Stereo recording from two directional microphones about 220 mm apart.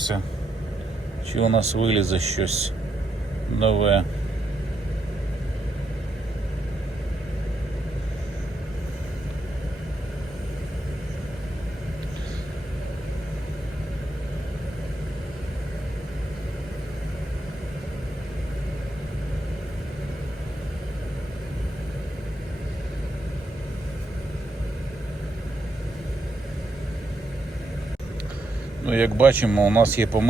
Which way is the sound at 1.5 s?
30° right (ahead or behind).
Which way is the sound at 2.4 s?
30° right (ahead or behind).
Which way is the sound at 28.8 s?
5° right (ahead or behind).